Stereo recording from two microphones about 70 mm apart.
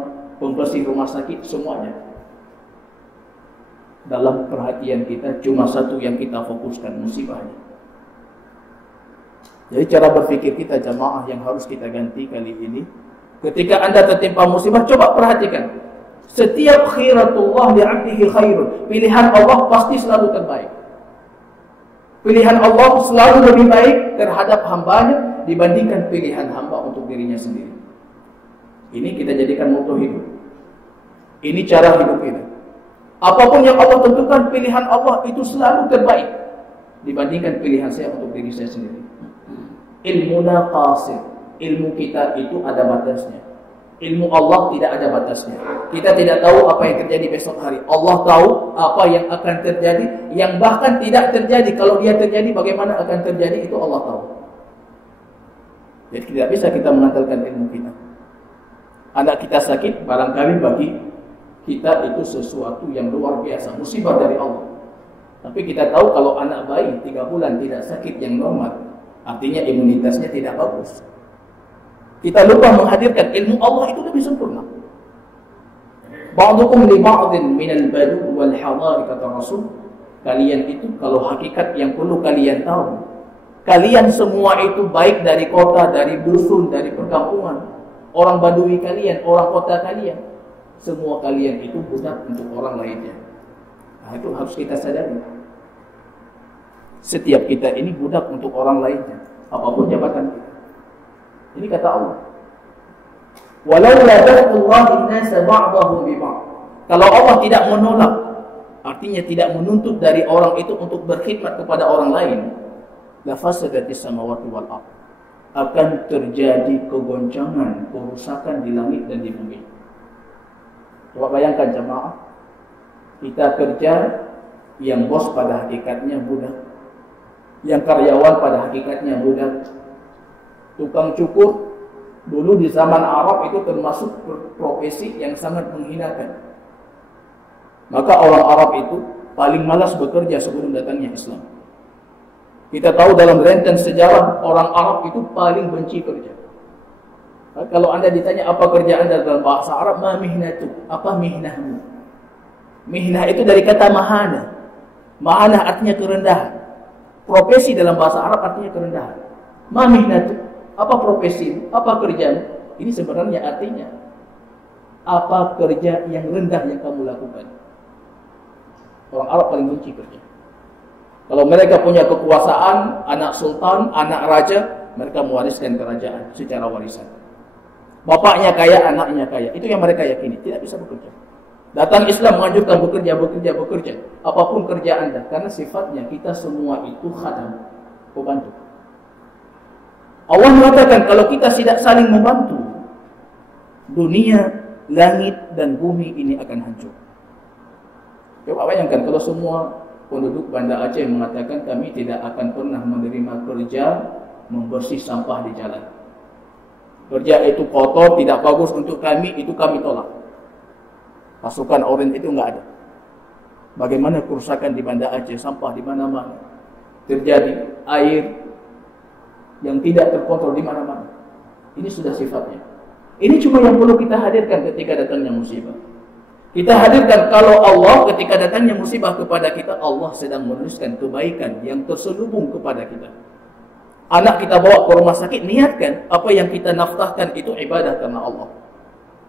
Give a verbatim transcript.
pembersih rumah sakit, semuanya. Dalam perhatian kita cuma satu yang kita fokuskan, musibahnya. Jadi cara berpikir kita jamaah yang harus kita ganti kali ini. Ketika anda tertimpa musibah, coba perhatikan. Setiap khiratullah li'abdihi khairun. Pilihan Allah pasti selalu terbaik. Pilihan Allah selalu lebih baik terhadap hambanya dibandingkan pilihan hamba untuk dirinya sendiri. Ini kita jadikan moto hidup. Ini cara hidup kita. Apapun yang Allah tentukan, pilihan Allah itu selalu terbaik dibandingkan pilihan saya untuk diri saya sendiri. Ilmuna qasir. Ilmu kita itu ada batasnya. Ilmu Allah tidak ada batasnya. Kita tidak tahu apa yang terjadi besok hari. Allah tahu apa yang akan terjadi, yang bahkan tidak terjadi. Kalau dia terjadi, bagaimana akan terjadi, itu Allah tahu. Jadi tidak bisa kita mengandalkan ilmu kita. Anak kita sakit, barangkali bagi kita itu sesuatu yang luar biasa, musibah dari Allah. Tapi kita tahu kalau anak bayi tiga bulan tidak sakit yang normal, artinya imunitasnya tidak bagus. Kita lupa menghadirkan ilmu Allah itu lebih sempurna. Ba'dukum li ba'din minal badu wal hadar, kata Rasul. Kalian itu kalau hakikat yang perlu kalian tahu, kalian semua itu baik dari kota, dari dusun, dari perkampungan, orang badui kalian, orang kota kalian, semua kalian itu budak untuk orang lainnya. Nah, itu harus kita sadari. Setiap kita ini budak untuk orang lainnya, apapun jabatan kita. Ini kata Allah. Walau la da'ullahi an-nasa ba'dahum bi ba'd. Kalau Allah tidak menolak, artinya tidak menuntut dari orang itu untuk berkhidmat kepada orang lain, la fasadatis samawati wal ardh. Akan terjadi kegoncangan, kerusakan di langit dan di bumi. Coba bayangkan jemaah, kita kerja, yang bos pada hakikatnya budak, yang karyawan pada hakikatnya budak. Tukang cukur dulu di zaman Arab itu termasuk profesi yang sangat menghinakan. Maka orang Arab itu paling malas bekerja sebelum datangnya Islam. Kita tahu dalam rentetan sejarah orang Arab itu paling benci kerja. Nah, kalau anda ditanya apa kerja anda dalam bahasa Arab, ma mihnatu, apa mihnahmu? Mihnah itu dari kata mahana. Mahana artinya kerendahan. Profesi dalam bahasa Arab artinya kerendahan. Ma mihnatu, apa profesi, apa kerjamu? Ini sebenarnya artinya apa kerja yang rendah yang kamu lakukan. Orang Arab paling benci kerja. Kalau mereka punya kekuasaan, anak sultan, anak raja, mereka mewariskan kerajaan secara warisan. Bapaknya kaya, anaknya kaya. Itu yang mereka yakini, tidak bisa bekerja. Datang Islam menganjurkan bekerja, bekerja, bekerja. Apapun kerja anda, karena sifatnya kita semua itu khadam, pembantu. Allah mengatakan kalau kita tidak saling membantu, dunia, langit dan bumi ini akan hancur. Coba bayangkan kalau semua penduduk Banda Aceh mengatakan kami tidak akan pernah menerima kerja membersih sampah di jalan. Kerja itu kotor, tidak bagus untuk kami, itu kami tolak. Pasukan Oranye itu enggak ada. Bagaimana kerusakan di Banda Aceh, sampah di mana-mana. Terjadi air yang tidak terkontrol di mana-mana. Ini sudah sifatnya. Ini cuma yang perlu kita hadirkan ketika datangnya musibah. Kita hadirkan kalau Allah ketika datangnya musibah kepada kita, Allah sedang menuliskan kebaikan yang terselubung kepada kita. Anak kita bawa ke rumah sakit, niatkan apa yang kita nafkahkan itu ibadah karena Allah.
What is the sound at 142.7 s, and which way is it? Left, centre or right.
A man's voice, left.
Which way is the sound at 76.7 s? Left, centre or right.
Left.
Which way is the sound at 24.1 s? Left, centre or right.
Left.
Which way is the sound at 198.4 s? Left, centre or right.
Left.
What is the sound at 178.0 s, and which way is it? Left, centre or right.
A man's voice, left.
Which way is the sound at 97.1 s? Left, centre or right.
Left.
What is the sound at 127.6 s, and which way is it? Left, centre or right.
A man's voice, left.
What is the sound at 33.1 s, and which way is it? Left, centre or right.
A man's voice, left.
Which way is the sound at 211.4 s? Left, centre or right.
Left.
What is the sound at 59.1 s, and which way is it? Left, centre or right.
A man's voice, left.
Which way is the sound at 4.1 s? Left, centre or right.
Centre.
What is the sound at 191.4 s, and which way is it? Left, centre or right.
A man's voice, left.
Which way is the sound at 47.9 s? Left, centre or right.
Left.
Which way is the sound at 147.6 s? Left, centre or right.
Left.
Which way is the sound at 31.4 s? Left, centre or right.
Left.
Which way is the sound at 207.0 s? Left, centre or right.
Left.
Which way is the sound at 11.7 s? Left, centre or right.
Left.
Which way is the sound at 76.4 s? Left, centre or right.
Left.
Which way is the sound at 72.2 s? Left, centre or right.
Left.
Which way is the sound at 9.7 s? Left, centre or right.
Left.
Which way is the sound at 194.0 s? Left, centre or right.
Left.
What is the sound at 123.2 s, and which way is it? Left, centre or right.
A man's voice, left.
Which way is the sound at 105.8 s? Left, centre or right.
Left.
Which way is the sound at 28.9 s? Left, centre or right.
Left.